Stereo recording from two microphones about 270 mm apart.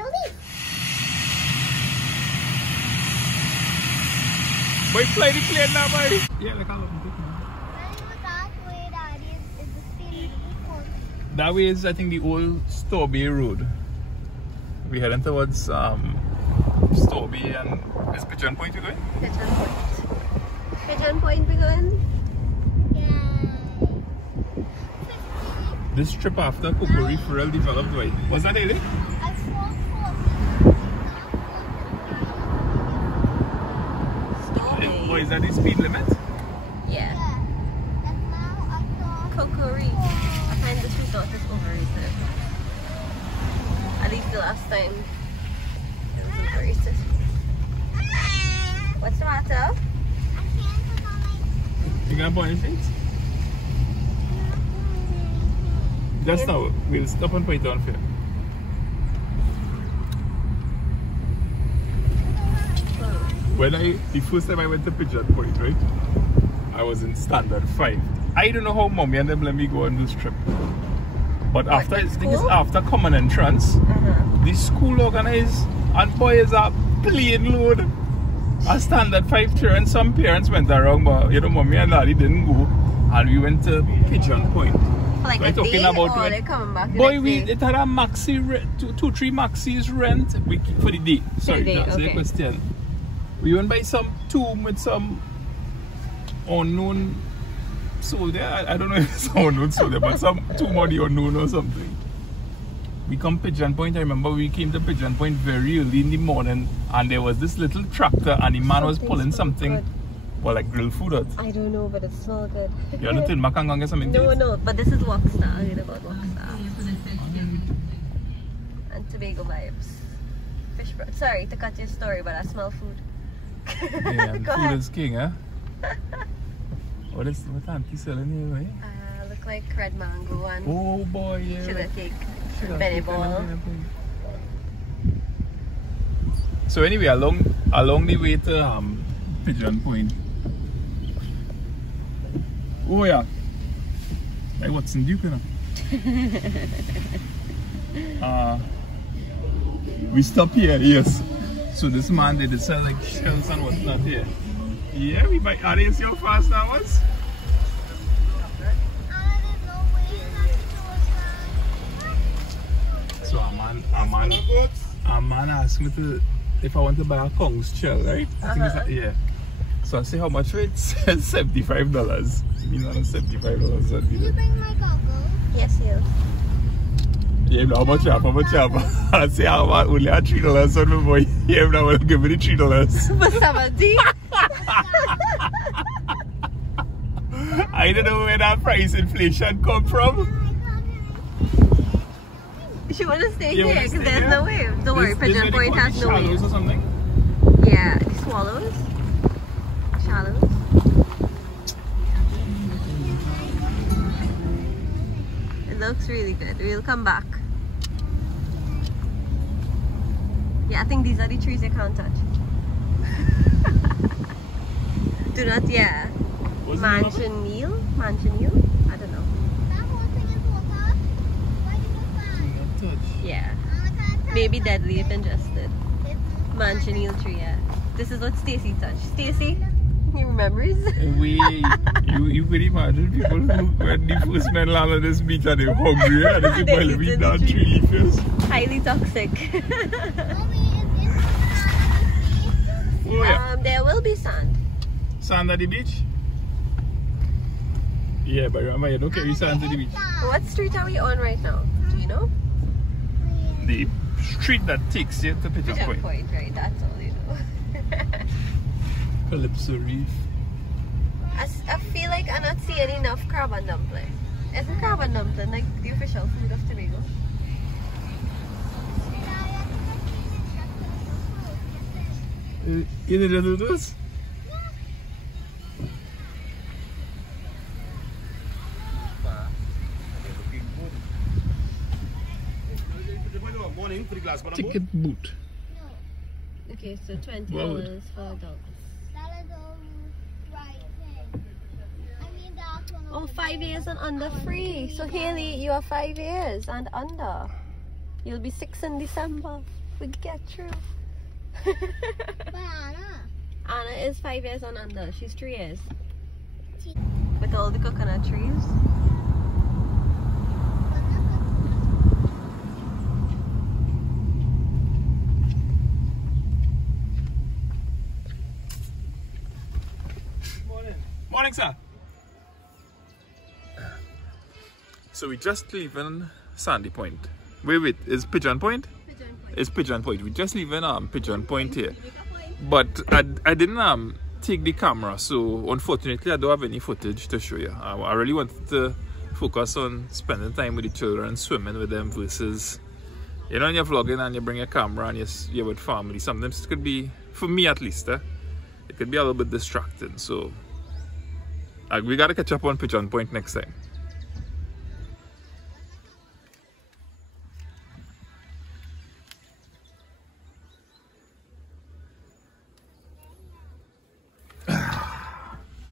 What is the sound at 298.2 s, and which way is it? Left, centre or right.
A woman's voice, centre.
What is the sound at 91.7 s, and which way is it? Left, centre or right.
Speech, centre.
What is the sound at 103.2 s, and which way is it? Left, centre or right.
Speech, centre.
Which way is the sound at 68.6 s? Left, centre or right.
Centre.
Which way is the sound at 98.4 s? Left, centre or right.
Centre.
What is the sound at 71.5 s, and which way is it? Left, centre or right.
Speech, centre.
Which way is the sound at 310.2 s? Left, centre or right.
Centre.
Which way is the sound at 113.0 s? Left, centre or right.
Centre.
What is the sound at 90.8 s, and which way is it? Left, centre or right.
Speech, centre.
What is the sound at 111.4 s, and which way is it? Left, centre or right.
Speech, centre.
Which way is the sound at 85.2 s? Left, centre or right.
Centre.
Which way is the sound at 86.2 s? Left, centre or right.
Centre.